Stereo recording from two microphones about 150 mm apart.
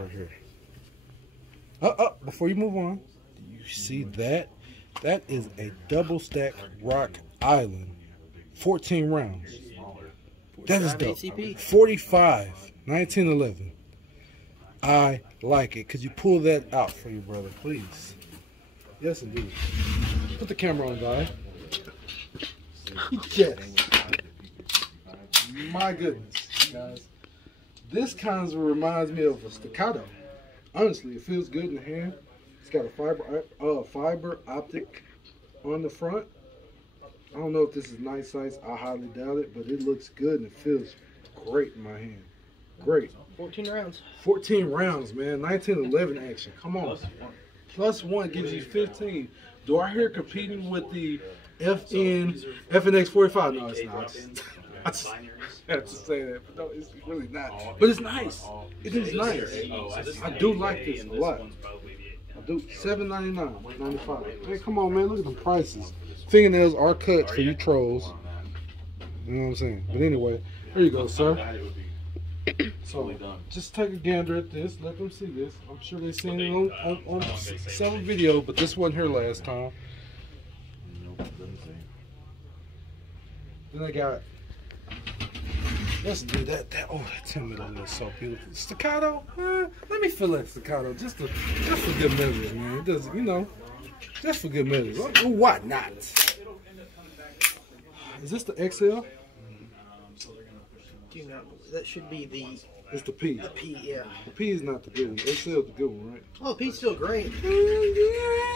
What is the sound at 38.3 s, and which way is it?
Speech, centre (ahead or behind).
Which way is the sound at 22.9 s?
20° right (ahead or behind).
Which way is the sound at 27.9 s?
10° right (ahead or behind).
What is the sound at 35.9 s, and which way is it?
Speech, centre (ahead or behind).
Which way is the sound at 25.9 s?
10° right (ahead or behind).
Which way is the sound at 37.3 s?
Centre (ahead or behind).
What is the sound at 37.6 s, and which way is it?
Speech, 20° right (ahead or behind).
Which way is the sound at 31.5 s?
5° right (ahead or behind).